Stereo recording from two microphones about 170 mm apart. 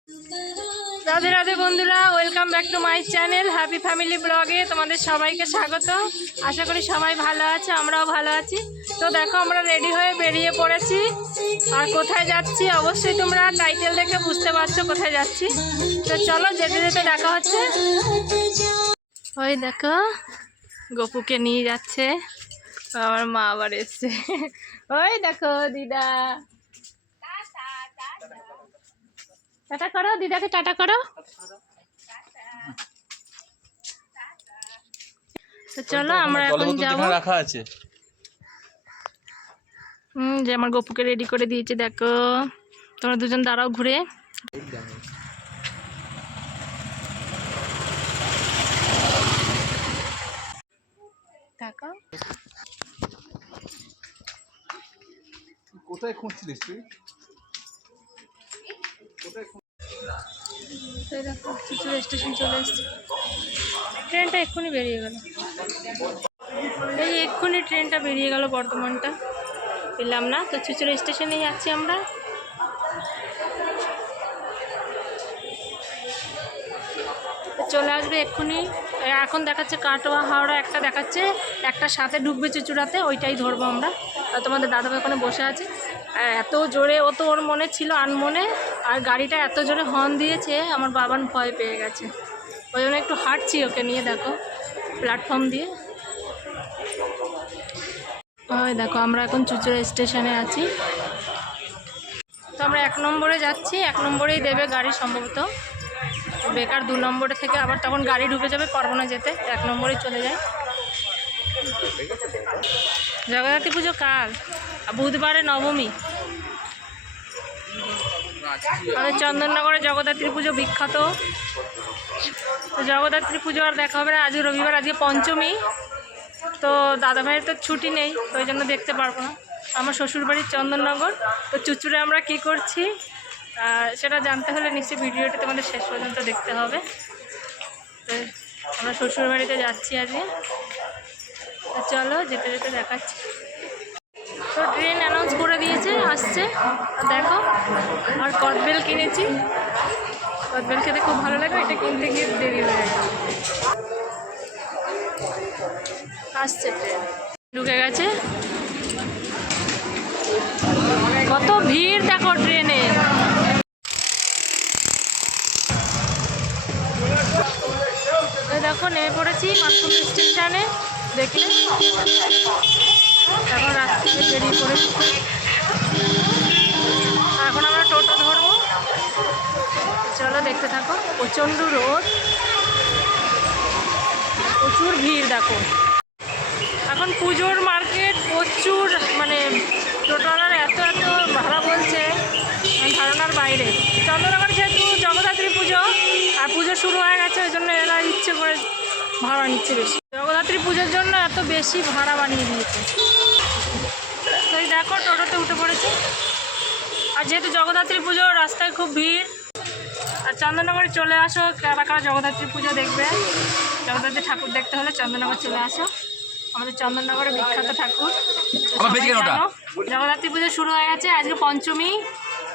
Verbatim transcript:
রাধে রাধে বন্ধুরা, welcome back to my channel happy family ব্লগে তোমাদের সবাইকে স্বাগত। আশা করি সবাই ভালো আছে, আমরাও ভালো আছি। তো দেখো আমরা রেডি হয়ে বেরিয়ে পড়েছি। আর কোথায় যাচ্ছি অবশ্যই তোমরা টাইটেল দেখে বুঝতে পারছো কোথায় যাচ্ছি। তো চলো যেতে যেতে দেখা হচ্ছে। ওই দেখো গপুকে নিয়ে যাচ্ছে, আমার মা আবার এসছে। ওই দেখো দিদা, টাটা করো দিদাকে, টাটা করো। তো চলো আমরা এখন যাবো। রাখা আছে হুম যে আমার গপুকে রেডি করে দিয়েছে। দেখো তোমরা দুজন দাঁড়াও ঘুরে। দেখো কোথায় খুঁজছিলিস তুই? স্টেশন চলে এসছে, ট্রেনটা এক্ষুনি বেরিয়ে গেল। এই এক্ষুনি ট্রেনটা বেরিয়ে গেল, বর্ধমানটা পেলাম না। তো চুচুড়া স্টেশনে যাচ্ছি আমরা। চলে আসবে এক্ষুনি। এখন দেখাচ্ছে কাটোয়া হাওড়া একটা দেখাচ্ছে, একটা সাথে ঢুকবে চুচুড়াতে, ওইটাই ধরবো আমরা। আর তোমাদের দাদাভাই ওখানে বসে আছে। এত জোরে, ও তো ওর মনে ছিল আনমনে, আর গাড়িটা এত জোরে হর্ন দিয়েছে আমার বাবান ভয় পেয়ে গেছে। ওই জন্য একটু হাঁটছি ওকে নিয়ে। দেখো প্ল্যাটফর্ম দিয়ে। ওই দেখো আমরা এখন চুচুড়া স্টেশনে আছি। তো আমরা এক নম্বরে যাচ্ছি, এক নম্বরেই দেবে গাড়ি সম্ভবত। বেকার দু নম্বরে থেকে আবার তখন গাড়ি ঢুকে যাবে, পারবো না যেতে, এক নম্বরেই চলে যায়। জগদ্ধাত্রী পুজো কাল, বুধবারে নবমী। আমাদের চন্দননগরে জগদ্ধাত্রী পুজো বিখ্যাত। তো জগদ্ধাত্রী পুজো আর দেখা হবে না, আজকে রবিবার, আজকে পঞ্চমী। তো দাদাভাইয়ের তো ছুটি নেই, তো ওই জন্য দেখতে পারবো না। আমার শ্বশুরবাড়ির চন্দননগর। তো চুচুড়ে আমরা কি করছি সেটা জানতে হলে নিশ্চয়ই ভিডিওটি তোমাদের শেষ পর্যন্ত দেখতে হবে। তো আমরা শ্বশুরবাড়িতে যাচ্ছি আজকে। তো চলো যেতে যেতে দেখাচ্ছি। তো ট্রেন অ্যানাউন্স করে দিয়েছে, আসছে। দেখো আর কদবেল কিনেছি, কদবেল খেতে খুব ভালো লাগে। এটা কিনতে গিয়ে দেরি হয়ে গেছে। আসছে ট্রেন, ঢুকে গেছে। কত ভিড় দেখো ট্রেনে। দেখো নেমে পড়েছি মানকুণ্ড স্টেশনে, দেখলে এখন রাস্তায় বেরিয়ে পড়েছি। এখন আমরা টোটো ধরবো, চলো দেখতে থাকো। প্রচণ্ড রোদ, প্রচুর ভিড় দেখো। এখন পুজোর মার্কেট প্রচুর, মানে টোটোওয়ালার এত এত ভাড়া বলছে ধারণার বাইরে। চন্দননগর যেহেতু জগদ্ধাত্রী পুজো আর পুজো শুরু হয়ে গেছে, ওই জন্য এরা ইচ্ছে করে ভাড়া নিচ্ছে বেশি। জগদ্ধাত্রী পুজোর জন্য এত বেশি ভাড়া বানিয়ে দিয়েছে। তো এই দেখো টোটোতে উঠে পড়েছে। আর যেহেতু জগদ্ধাত্রী পুজো, রাস্তায় খুব ভিড়। আর চন্দননগরে চলে আসো, কারা কারা জগদ্ধাত্রী পুজো দেখবে, জগদ্ধাত্রী ঠাকুর দেখতে হলে চন্দননগর চলে আসো। আমাদের চন্দননগরের বিখ্যাত ঠাকুর। জগদ্ধাত্রী পুজো শুরু হয়ে গেছে, আজকে পঞ্চমী।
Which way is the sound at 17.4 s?
30° right (ahead or behind).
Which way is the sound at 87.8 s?
5° left (ahead or behind).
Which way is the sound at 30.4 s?
30° right (ahead or behind).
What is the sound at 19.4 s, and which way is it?
A woman's voice, 5° right (ahead or behind).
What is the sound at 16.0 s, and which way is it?
A woman's voice, centre (ahead or behind).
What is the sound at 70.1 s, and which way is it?
A woman's voice, 10° left (ahead or behind).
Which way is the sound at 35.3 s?
5° right (ahead or behind).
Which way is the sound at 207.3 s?
10° left (ahead or behind).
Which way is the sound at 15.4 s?
30° right (ahead or behind).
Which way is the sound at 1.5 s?
20° left (ahead or behind).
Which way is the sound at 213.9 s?
10° left (ahead or behind).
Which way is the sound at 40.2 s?
5° left (ahead or behind).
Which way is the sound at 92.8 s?
5° left (ahead or behind).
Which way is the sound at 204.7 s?
5° left (ahead or behind).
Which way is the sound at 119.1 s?
10° left (ahead or behind).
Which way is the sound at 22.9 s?
Centre (ahead or behind).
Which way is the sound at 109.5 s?
10° left (ahead or behind).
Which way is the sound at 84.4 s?
10° left (ahead or behind).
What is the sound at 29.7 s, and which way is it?
Speech, 10° left (ahead or behind).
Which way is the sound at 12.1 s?
5° left (ahead or behind).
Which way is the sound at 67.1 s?
5° left (ahead or behind).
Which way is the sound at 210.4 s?
10° left (ahead or behind).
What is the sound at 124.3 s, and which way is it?
A man's voice, 10° left (ahead or behind).